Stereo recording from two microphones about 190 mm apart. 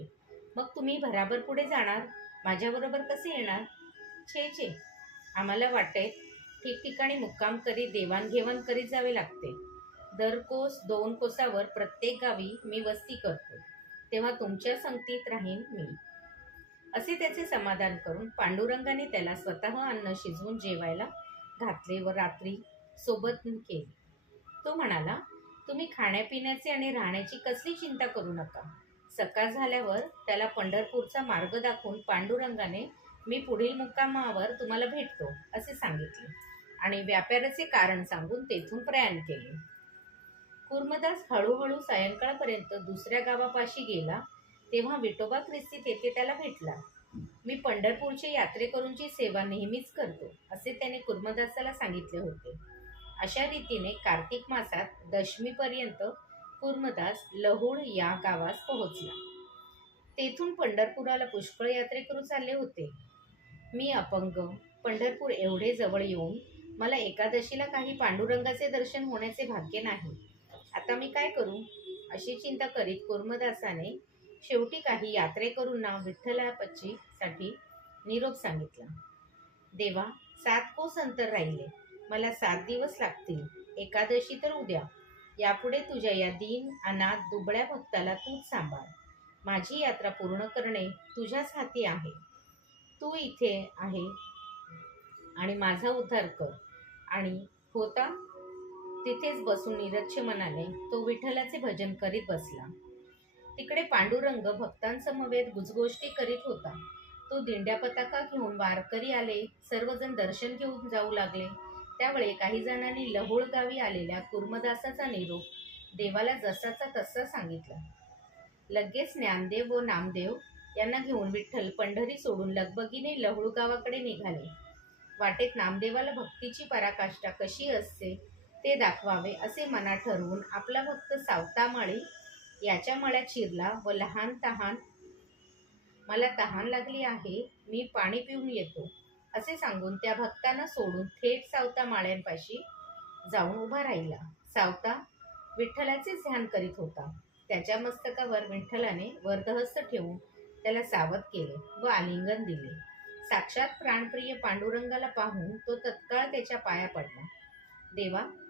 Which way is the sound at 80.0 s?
45° right (ahead or behind).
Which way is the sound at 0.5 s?
45° right (ahead or behind).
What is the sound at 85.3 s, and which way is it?
A woman's voice, 40° right (ahead or behind).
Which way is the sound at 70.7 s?
40° right (ahead or behind).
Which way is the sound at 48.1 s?
45° right (ahead or behind).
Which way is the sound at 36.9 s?
45° right (ahead or behind).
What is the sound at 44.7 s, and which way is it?
Speech, 45° right (ahead or behind).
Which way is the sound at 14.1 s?
45° right (ahead or behind).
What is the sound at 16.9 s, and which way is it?
A woman's voice, 45° right (ahead or behind).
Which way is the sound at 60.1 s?
40° right (ahead or behind).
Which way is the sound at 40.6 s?
45° right (ahead or behind).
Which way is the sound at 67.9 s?
40° right (ahead or behind).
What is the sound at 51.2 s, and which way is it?
A woman's voice, 45° right (ahead or behind).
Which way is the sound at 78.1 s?
40° right (ahead or behind).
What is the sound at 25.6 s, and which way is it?
Speech, 45° right (ahead or behind).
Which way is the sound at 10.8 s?
40° right (ahead or behind).